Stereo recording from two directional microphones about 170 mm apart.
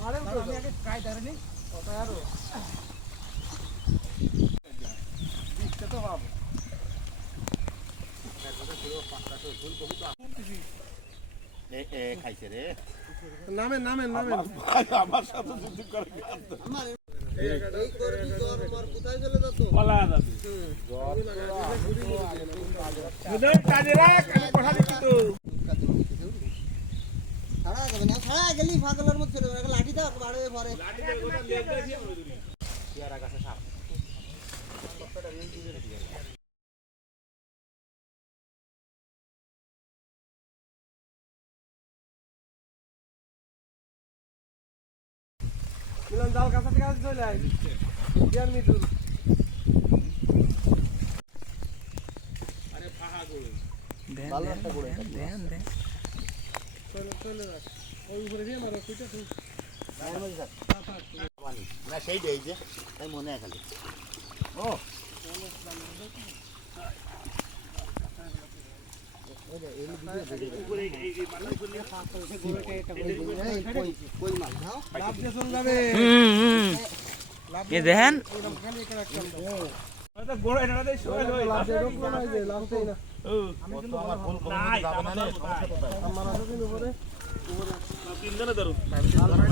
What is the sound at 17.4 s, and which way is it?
Speech, 90° right.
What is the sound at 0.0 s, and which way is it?
Snake, centre (ahead or behind).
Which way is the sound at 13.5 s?
75° right (ahead or behind).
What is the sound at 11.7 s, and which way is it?
Speech, 60° right (ahead or behind).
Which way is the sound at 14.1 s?
30° left (ahead or behind).